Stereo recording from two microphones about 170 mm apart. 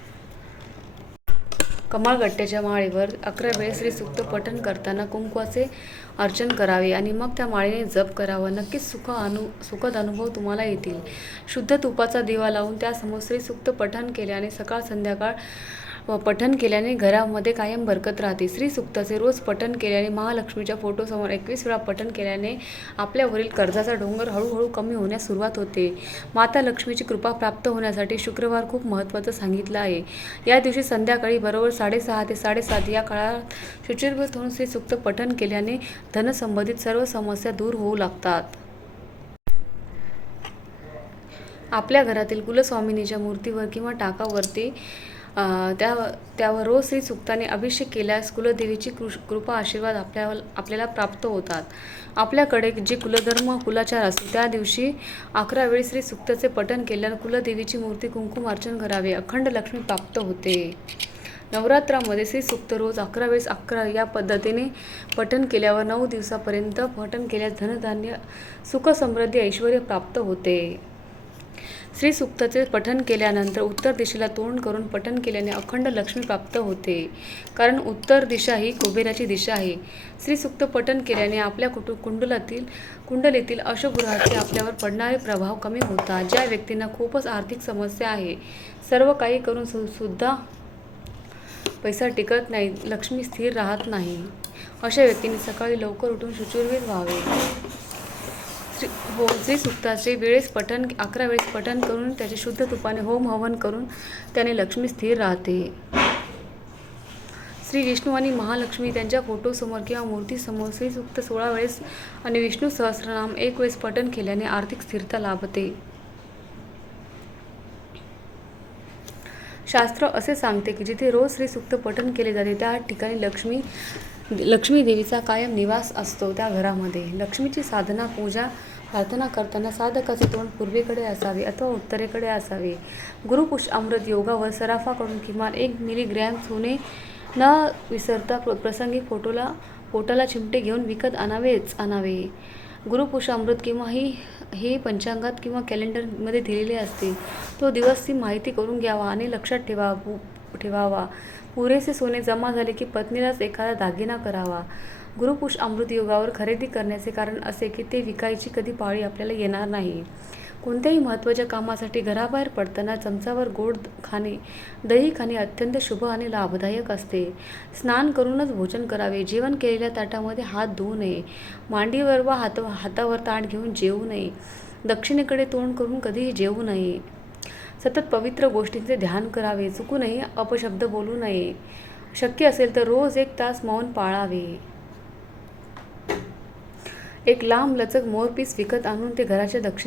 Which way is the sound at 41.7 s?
5° right (ahead or behind).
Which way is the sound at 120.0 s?
10° right (ahead or behind).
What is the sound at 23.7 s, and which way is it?
A woman's voice, 15° right (ahead or behind).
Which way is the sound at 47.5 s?
10° right (ahead or behind).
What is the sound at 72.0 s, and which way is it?
A woman's voice, 10° right (ahead or behind).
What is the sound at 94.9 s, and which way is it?
A woman's voice, 5° right (ahead or behind).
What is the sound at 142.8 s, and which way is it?
A woman's voice, 10° right (ahead or behind).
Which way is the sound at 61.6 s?
5° right (ahead or behind).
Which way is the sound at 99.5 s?
10° right (ahead or behind).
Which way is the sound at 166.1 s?
10° right (ahead or behind).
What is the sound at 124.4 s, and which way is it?
A woman's voice, 40° right (ahead or behind).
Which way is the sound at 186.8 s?
10° right (ahead or behind).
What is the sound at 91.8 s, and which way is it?
A woman's voice, 10° right (ahead or behind).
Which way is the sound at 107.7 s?
10° right (ahead or behind).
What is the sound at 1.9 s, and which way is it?
A woman's voice, 10° right (ahead or behind).